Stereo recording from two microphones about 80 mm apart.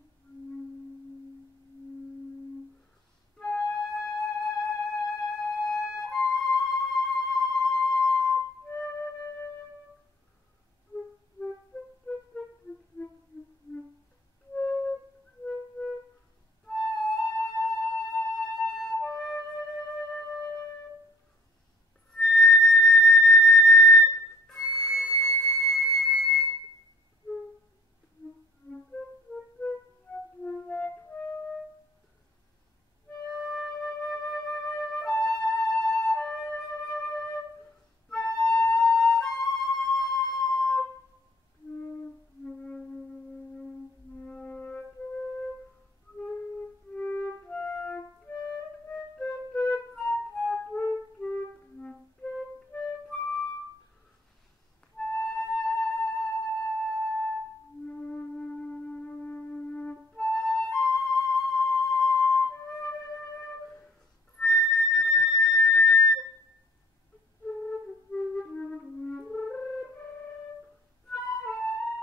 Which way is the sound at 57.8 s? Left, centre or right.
Centre.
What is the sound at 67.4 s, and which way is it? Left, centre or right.
Flute, centre.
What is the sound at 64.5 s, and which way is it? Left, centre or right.
Music, centre.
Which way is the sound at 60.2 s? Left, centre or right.
Centre.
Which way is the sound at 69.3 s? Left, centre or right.
Centre.